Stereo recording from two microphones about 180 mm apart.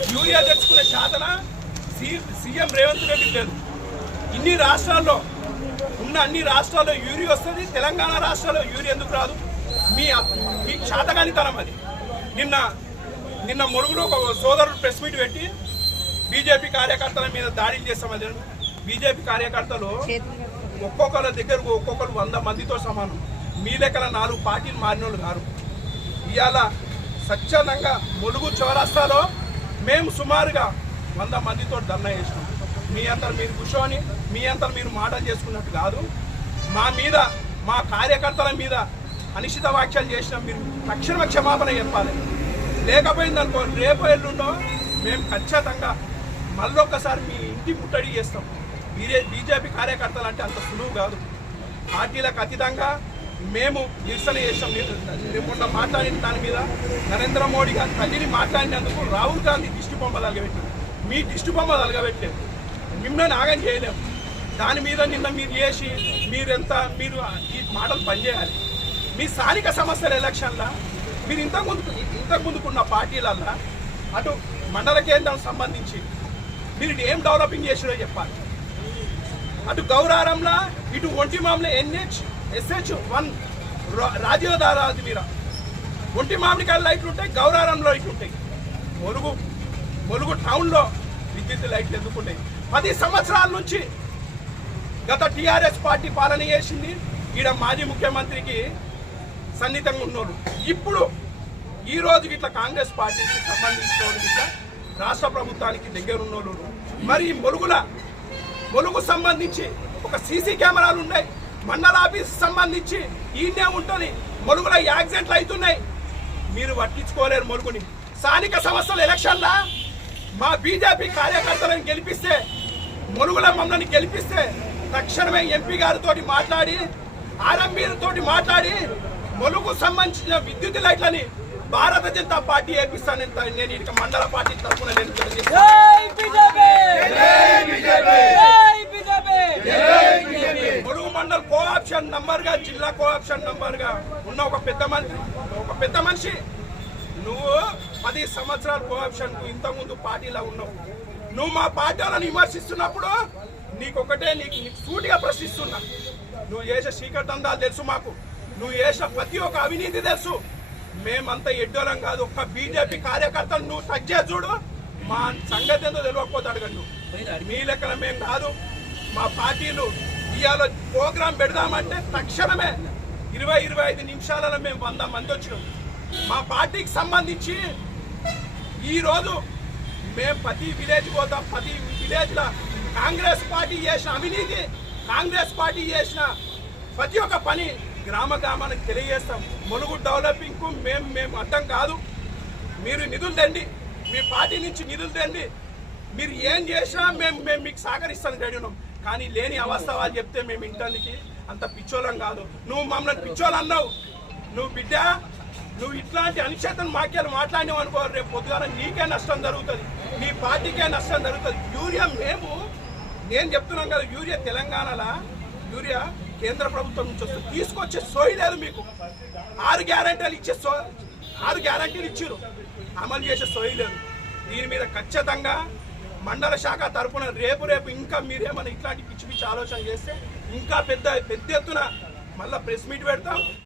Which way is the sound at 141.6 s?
5° left (ahead or behind).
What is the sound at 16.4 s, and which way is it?
A man's voice, centre (ahead or behind).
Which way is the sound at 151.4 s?
Centre (ahead or behind).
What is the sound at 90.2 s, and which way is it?
A man's voice, 5° left (ahead or behind).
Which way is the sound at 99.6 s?
5° left (ahead or behind).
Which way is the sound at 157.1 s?
5° left (ahead or behind).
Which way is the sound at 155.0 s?
10° left (ahead or behind).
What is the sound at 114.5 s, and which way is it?
A man's voice, 5° left (ahead or behind).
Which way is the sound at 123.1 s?
5° left (ahead or behind).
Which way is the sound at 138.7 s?
30° right (ahead or behind).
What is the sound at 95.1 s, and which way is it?
A man's voice, 5° left (ahead or behind).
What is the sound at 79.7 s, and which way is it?
A man's voice, 5° left (ahead or behind).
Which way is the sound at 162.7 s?
10° left (ahead or behind).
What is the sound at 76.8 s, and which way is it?
A man's voice, centre (ahead or behind).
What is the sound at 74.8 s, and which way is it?
A man's voice, 5° left (ahead or behind).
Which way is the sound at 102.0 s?
5° left (ahead or behind).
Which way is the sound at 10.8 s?
10° left (ahead or behind).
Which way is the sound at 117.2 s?
Centre (ahead or behind).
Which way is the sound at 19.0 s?
10° left (ahead or behind).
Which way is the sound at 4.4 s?
5° left (ahead or behind).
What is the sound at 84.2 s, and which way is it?
A man's voice, 5° left (ahead or behind).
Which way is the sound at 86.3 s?
5° left (ahead or behind).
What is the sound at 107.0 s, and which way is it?
A man's voice, 10° left (ahead or behind).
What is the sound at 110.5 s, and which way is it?
A man's voice, 5° left (ahead or behind).